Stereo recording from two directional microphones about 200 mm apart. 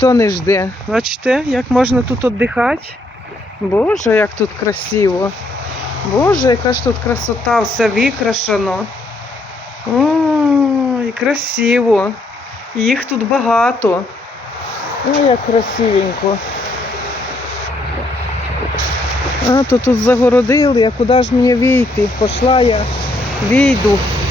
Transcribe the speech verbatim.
ніхто не жде. Бачите, як можна тут віддихати? Боже, як тут красиво. Боже, яка ж тут красота, все викрашено. Ой, красиво. Їх тут багато. Ой, як красивенько. А, то тут загородили, а куди ж мені вийти? Пішла я, вийду.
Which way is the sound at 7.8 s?
Centre (ahead or behind).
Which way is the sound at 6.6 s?
15° left (ahead or behind).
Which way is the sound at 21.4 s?
15° left (ahead or behind).